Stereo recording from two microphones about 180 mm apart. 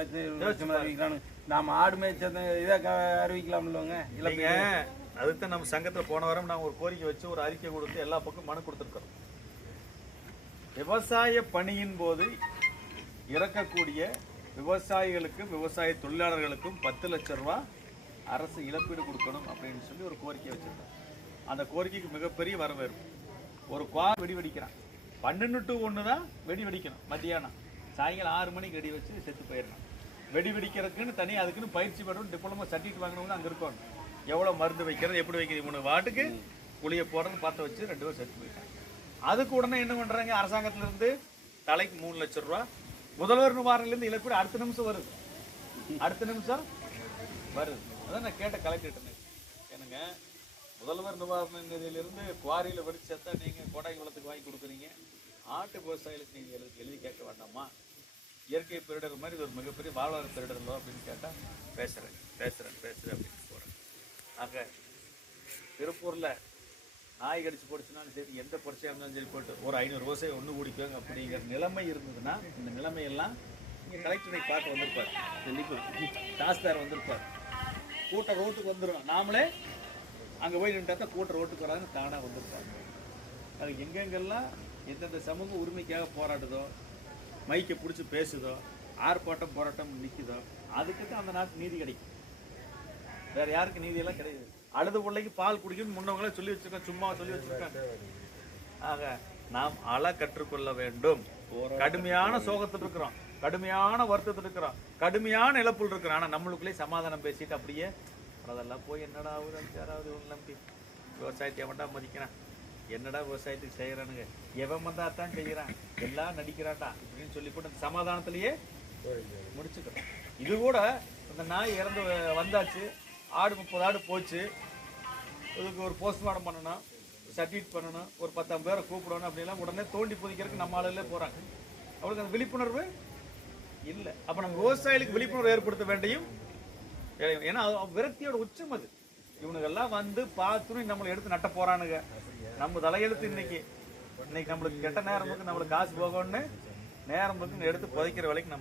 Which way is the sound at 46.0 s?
Centre (ahead or behind).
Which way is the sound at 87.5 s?
60° right (ahead or behind).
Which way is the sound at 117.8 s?
Centre (ahead or behind).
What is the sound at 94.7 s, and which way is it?
A man's voice, 15° right (ahead or behind).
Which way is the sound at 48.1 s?
Centre (ahead or behind).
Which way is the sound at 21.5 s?
10° left (ahead or behind).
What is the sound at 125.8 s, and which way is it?
Speech, centre (ahead or behind).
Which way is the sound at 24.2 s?
20° left (ahead or behind).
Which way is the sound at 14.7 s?
5° left (ahead or behind).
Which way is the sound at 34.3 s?
15° left (ahead or behind).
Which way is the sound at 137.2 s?
5° right (ahead or behind).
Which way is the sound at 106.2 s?
5° left (ahead or behind).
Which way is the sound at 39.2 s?
5° left (ahead or behind).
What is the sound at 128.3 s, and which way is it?
Speech, centre (ahead or behind).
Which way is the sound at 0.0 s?
15° right (ahead or behind).